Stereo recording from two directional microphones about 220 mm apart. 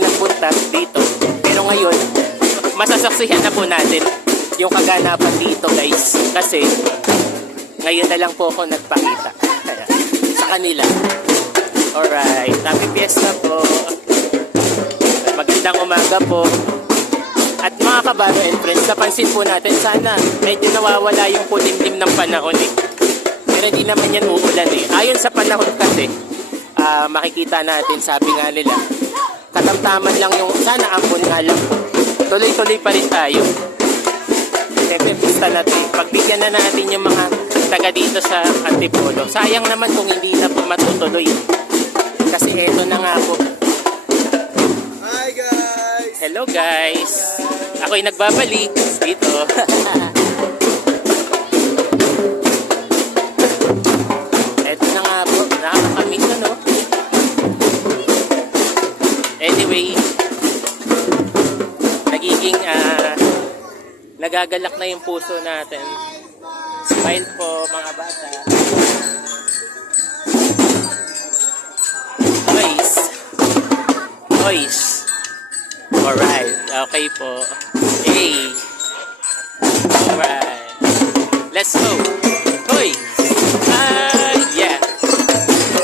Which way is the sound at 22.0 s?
Centre (ahead or behind).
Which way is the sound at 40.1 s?
15° right (ahead or behind).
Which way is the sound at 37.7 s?
Centre (ahead or behind).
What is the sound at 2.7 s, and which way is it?
Speech, 5° right (ahead or behind).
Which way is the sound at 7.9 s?
10° right (ahead or behind).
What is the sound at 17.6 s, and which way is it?
Speech, 10° right (ahead or behind).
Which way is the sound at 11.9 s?
10° right (ahead or behind).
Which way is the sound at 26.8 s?
15° right (ahead or behind).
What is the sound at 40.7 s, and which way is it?
Speech, centre (ahead or behind).